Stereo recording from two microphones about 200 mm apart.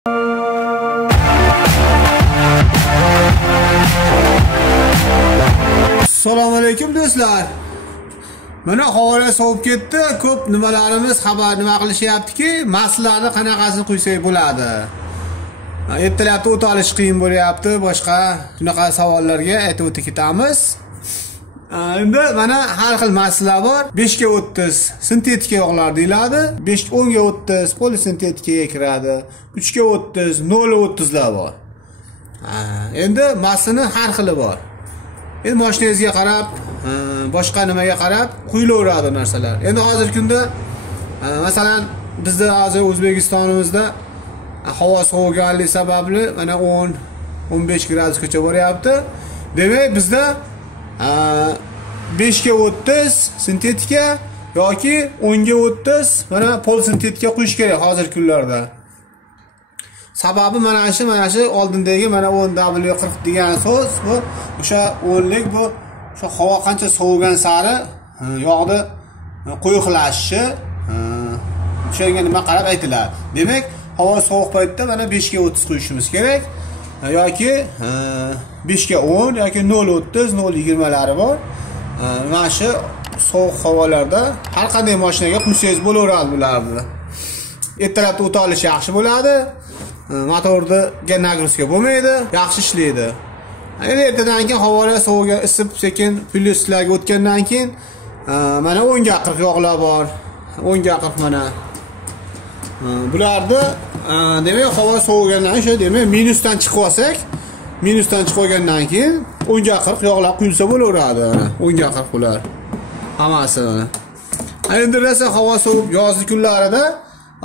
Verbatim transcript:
Assalomu alaykum do'stlar. Mana havola sovib ketdi. Ko'p nimalarimiz xabar nima qilishyaptiki, maslarni qanaqasini quysak bo'ladi. Ertalabda o't olish qiyin bo'lyapti, boshqa shunaqa savollarga aytib o'tib ketamiz. Endi mana har xil maslar bor. besh ga o'ttiz sintetika yog'lar deyiladi. besh o'n ga o'ttiz polisintetikaga kiradi. uch ga o'ttiz nol ga o'ttiz lar bor. Endi masini har xili bor. Endi mashinangizga qarab, boshqa nimaga qarab quyilaveradi narsalar. Endi hozirgi kunda masalan bizda hozir O'zbekistonimizda havo soviganligi sababli mana o'n o'n besh gradusgacha boryapti. Demak, bizda besh ga o'ttiz sintetika yoki o'n ga o'ttiz mana pol sintetika quyish kerak hozirgi kunlarda. Sababi mana shu mana shu oldindagi mana o'n W qirq degan so'z bu o'sha o'nlik bu o'sha havo qancha sovigan sari yog'ni quyuqlashishi o'shanga nima qarab aytiladi. Demak, havo sovuq paytda mana besh ga o'ttiz quyishimiz kerak yoki besh ga o'n yoki nol ga o'ttiz nol ga yigirma lari bor. Mana shu sovuq havolarda har qanday mashinaga quysangiz bo'laveradi bularni. Ertalabda o't olish yaxshi bo'ladi. Motorga nagruzka bo'lmaydi, yaxshi ishlaydi. Endi ertadan keyin havolar sovuqga isib sekin plyuslarga o'tgandan keyin mana o'n ga qirq yog'lar bor. o'n ga qirq mana. Bularda demak havo sovigandan o'sha demak minusdan chiqib olsak, minusdan chiqib olgandan keyin o'n ga qirq yog'lar quyilsa bo'laveradi. o'n ga qirq bular hammasi. Endi rosa havo sovib yozgi kunlarida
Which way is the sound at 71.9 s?
40° left (ahead or behind).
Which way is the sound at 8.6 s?
60° left (ahead or behind).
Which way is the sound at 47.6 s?
50° left (ahead or behind).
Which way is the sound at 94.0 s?
45° left (ahead or behind).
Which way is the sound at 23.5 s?
60° left (ahead or behind).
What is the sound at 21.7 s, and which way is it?
A man's voice, 65° left (ahead or behind).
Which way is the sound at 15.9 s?
55° left (ahead or behind).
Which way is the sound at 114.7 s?
50° left (ahead or behind).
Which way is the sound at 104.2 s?
50° left (ahead or behind).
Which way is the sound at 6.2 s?
45° left (ahead or behind).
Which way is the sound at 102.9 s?
40° left (ahead or behind).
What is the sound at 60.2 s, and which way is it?
Speech, 50° left (ahead or behind).